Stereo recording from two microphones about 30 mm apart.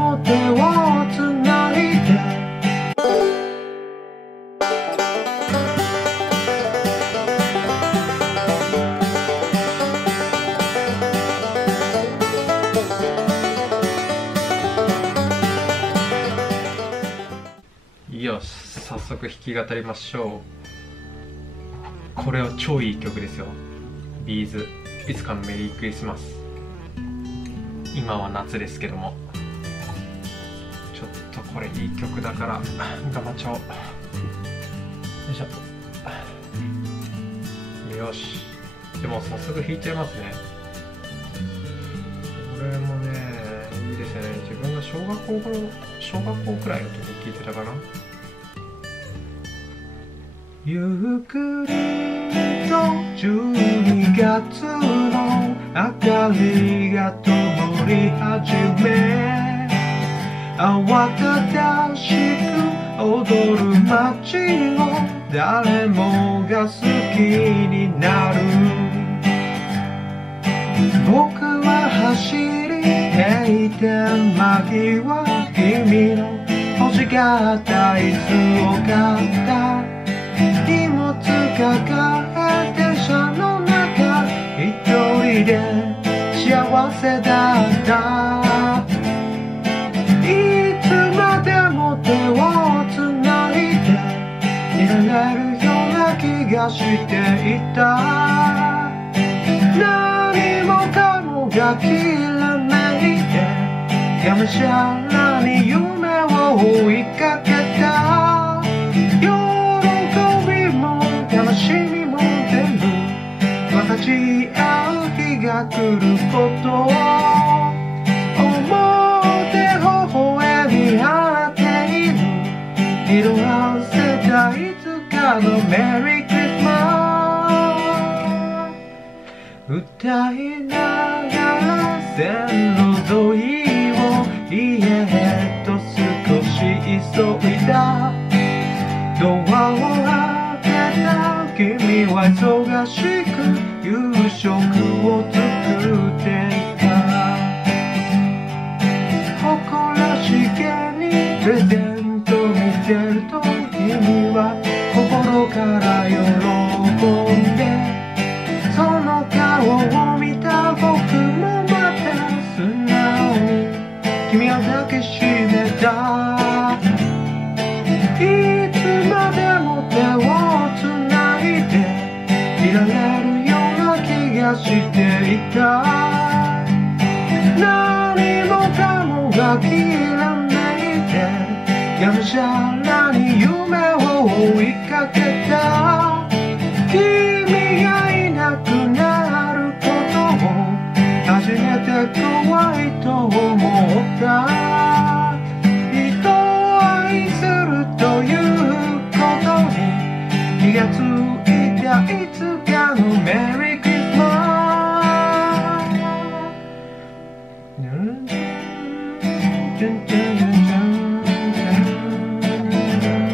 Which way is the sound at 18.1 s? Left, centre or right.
Centre.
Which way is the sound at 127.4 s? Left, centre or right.
Centre.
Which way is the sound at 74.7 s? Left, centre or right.
Centre.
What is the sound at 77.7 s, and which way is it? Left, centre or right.
Music, centre.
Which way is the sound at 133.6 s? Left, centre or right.
Centre.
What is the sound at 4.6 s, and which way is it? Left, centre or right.
Music, centre.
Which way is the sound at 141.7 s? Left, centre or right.
Centre.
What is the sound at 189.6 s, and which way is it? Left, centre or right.
Music, centre.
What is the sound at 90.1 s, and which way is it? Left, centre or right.
Music, centre.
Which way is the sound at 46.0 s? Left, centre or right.
Centre.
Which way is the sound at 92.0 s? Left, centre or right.
Centre.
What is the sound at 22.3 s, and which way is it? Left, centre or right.
Speech, centre.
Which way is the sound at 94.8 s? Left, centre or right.
Centre.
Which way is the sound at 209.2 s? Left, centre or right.
Centre.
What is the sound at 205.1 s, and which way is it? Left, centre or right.
Music, centre.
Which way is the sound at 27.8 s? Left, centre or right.
Centre.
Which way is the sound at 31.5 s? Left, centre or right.
Centre.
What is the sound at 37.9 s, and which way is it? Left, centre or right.
Speech, centre.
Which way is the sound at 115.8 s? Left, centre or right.
Centre.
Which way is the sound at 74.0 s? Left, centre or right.
Centre.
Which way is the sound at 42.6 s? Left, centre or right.
Centre.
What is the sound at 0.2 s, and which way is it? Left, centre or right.
Music, centre.